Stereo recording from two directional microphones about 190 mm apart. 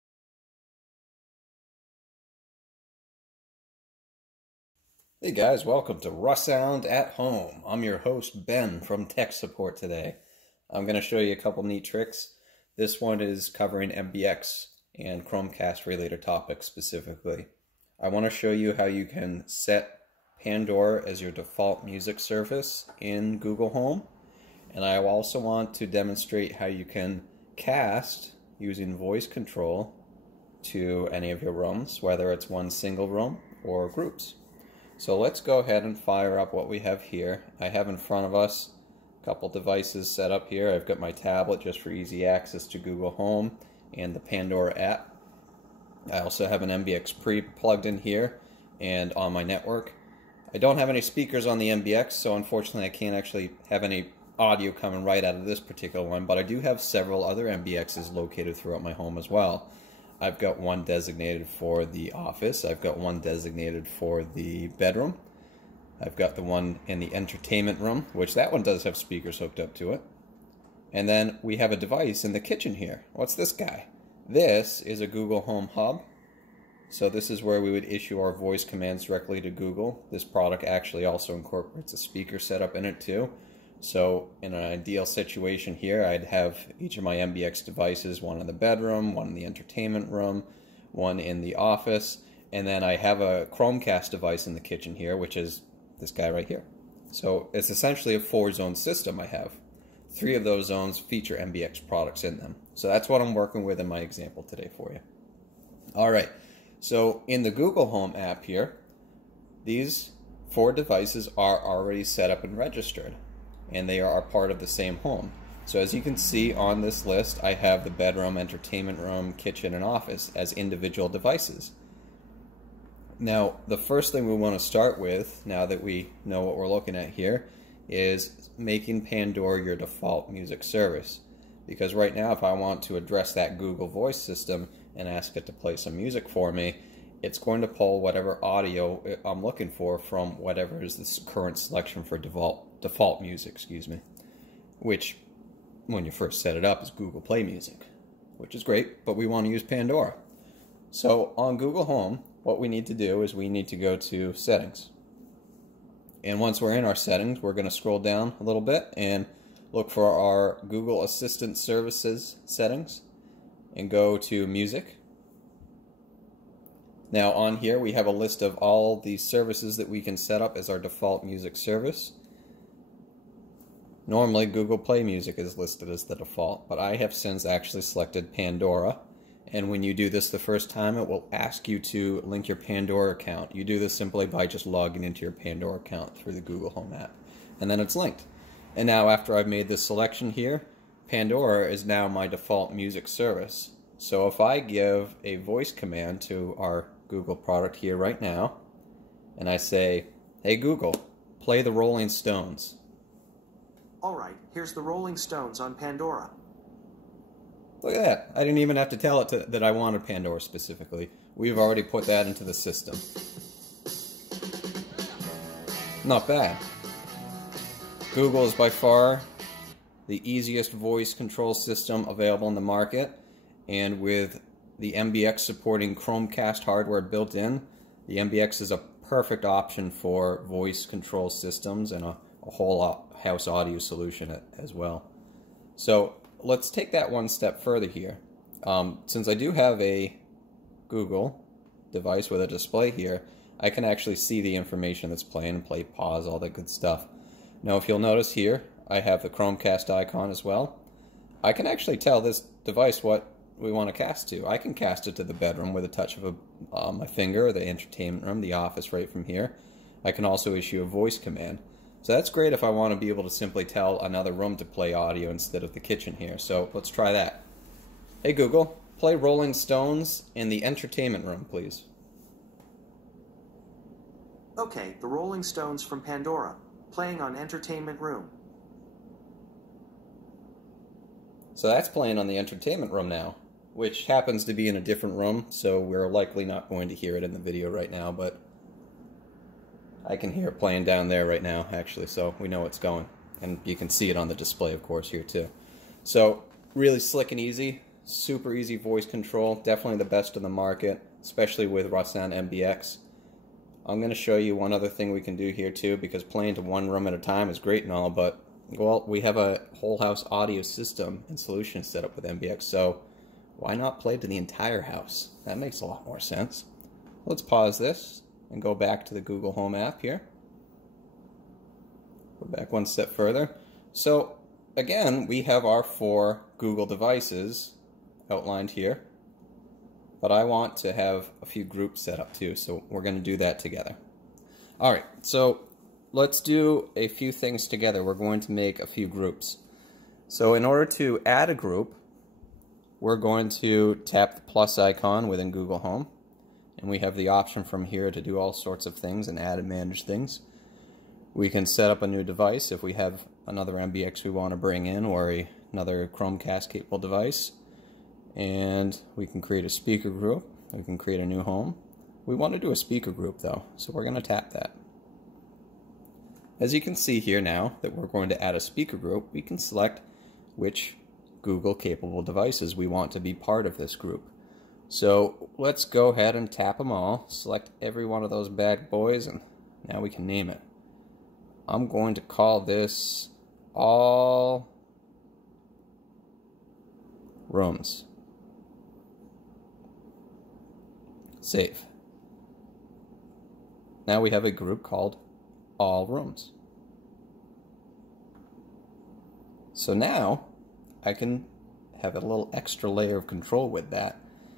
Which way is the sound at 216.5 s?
20° right (ahead or behind).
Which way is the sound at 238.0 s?
30° left (ahead or behind).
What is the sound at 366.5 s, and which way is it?
Speech, 35° left (ahead or behind).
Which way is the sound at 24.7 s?
40° left (ahead or behind).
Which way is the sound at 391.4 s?
30° left (ahead or behind).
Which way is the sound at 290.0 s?
25° left (ahead or behind).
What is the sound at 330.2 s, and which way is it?
Speech, 35° left (ahead or behind).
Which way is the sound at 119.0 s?
35° left (ahead or behind).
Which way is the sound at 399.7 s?
25° left (ahead or behind).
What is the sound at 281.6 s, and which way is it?
Speech, 35° left (ahead or behind).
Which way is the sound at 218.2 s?
35° left (ahead or behind).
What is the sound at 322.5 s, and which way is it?
Speech, 35° left (ahead or behind).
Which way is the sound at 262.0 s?
35° left (ahead or behind).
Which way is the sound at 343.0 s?
25° left (ahead or behind).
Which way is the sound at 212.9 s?
20° right (ahead or behind).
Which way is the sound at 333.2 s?
35° left (ahead or behind).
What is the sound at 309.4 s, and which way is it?
Speech, 30° left (ahead or behind).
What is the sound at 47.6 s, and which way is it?
Speech, 30° left (ahead or behind).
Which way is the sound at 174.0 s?
30° left (ahead or behind).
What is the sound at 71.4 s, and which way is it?
Speech, 40° left (ahead or behind).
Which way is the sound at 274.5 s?
20° right (ahead or behind).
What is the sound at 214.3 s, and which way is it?
Music, 20° right (ahead or behind).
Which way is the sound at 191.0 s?
35° left (ahead or behind).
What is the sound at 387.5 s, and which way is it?
Speech, 25° left (ahead or behind).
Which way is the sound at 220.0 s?
30° left (ahead or behind).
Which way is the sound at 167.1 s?
35° left (ahead or behind).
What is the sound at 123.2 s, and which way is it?
Speech, 35° left (ahead or behind).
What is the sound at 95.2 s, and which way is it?
Speech, 35° left (ahead or behind).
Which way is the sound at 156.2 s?
35° left (ahead or behind).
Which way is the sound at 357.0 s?
30° left (ahead or behind).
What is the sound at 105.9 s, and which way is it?
Speech, 40° left (ahead or behind).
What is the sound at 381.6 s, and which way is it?
Speech, 25° left (ahead or behind).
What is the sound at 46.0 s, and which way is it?
Speech, 35° left (ahead or behind).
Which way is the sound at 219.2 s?
20° right (ahead or behind).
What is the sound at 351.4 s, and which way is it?
Speech, 25° left (ahead or behind).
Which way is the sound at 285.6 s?
35° left (ahead or behind).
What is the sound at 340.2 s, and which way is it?
Speech, 20° left (ahead or behind).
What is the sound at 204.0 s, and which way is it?
Speech, 20° right (ahead or behind).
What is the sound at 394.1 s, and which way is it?
Speech, 25° left (ahead or behind).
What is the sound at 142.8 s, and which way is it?
Speech, 40° left (ahead or behind).